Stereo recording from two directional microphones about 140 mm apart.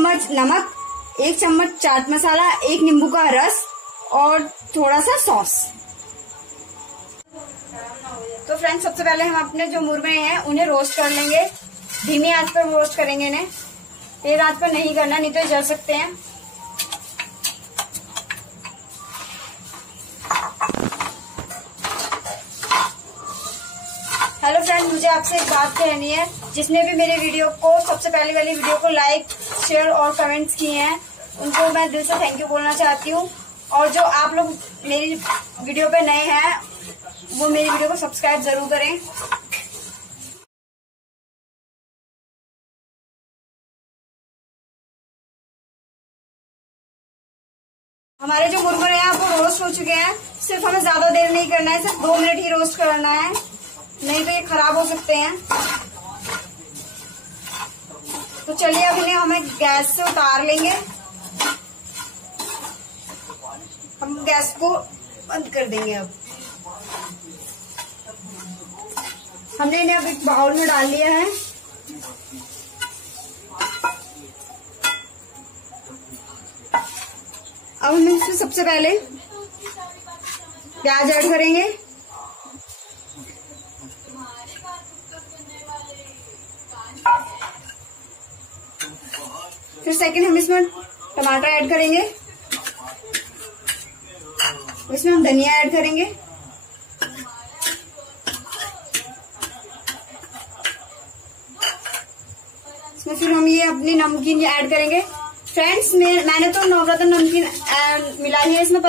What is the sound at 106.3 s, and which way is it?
Speech, 90° left.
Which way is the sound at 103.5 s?
90° left.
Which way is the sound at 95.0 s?
90° left.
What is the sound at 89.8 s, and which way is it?
Speech, 90° left.